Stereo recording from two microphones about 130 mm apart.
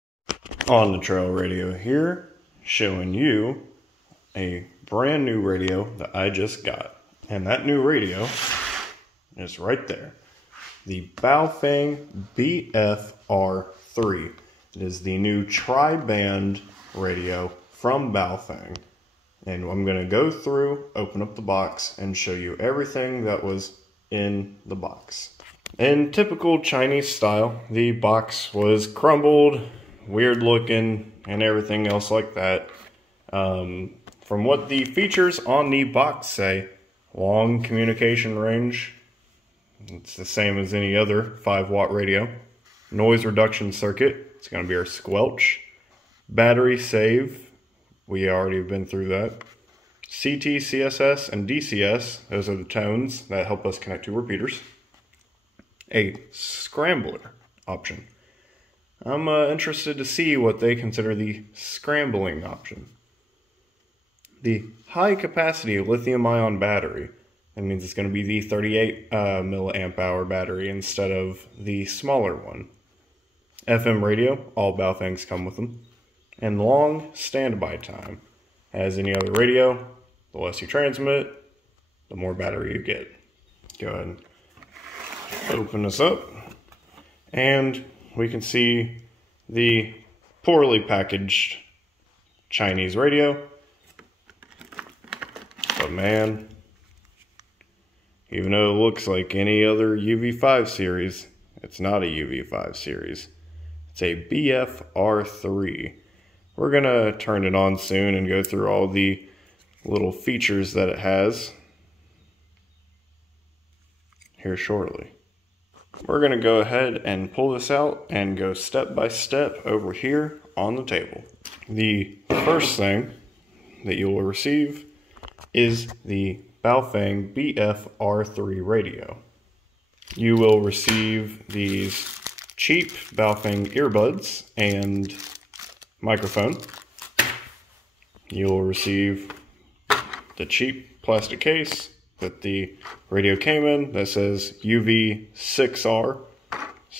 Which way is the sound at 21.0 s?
25° left (ahead or behind).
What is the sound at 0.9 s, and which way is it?
Speech, 5° left (ahead or behind).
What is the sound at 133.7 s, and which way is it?
Rub, 5° right (ahead or behind).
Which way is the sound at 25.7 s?
Centre (ahead or behind).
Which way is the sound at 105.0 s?
5° left (ahead or behind).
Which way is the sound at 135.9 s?
5° right (ahead or behind).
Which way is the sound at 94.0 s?
Centre (ahead or behind).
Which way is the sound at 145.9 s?
Centre (ahead or behind).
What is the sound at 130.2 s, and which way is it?
Rub, 5° right (ahead or behind).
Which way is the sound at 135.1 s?
25° right (ahead or behind).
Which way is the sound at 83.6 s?
10° left (ahead or behind).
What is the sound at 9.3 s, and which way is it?
Speech, 15° left (ahead or behind).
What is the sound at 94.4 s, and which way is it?
Crumpling, 10° right (ahead or behind).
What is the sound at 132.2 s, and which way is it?
Crumpling, 20° right (ahead or behind).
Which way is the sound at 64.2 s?
10° right (ahead or behind).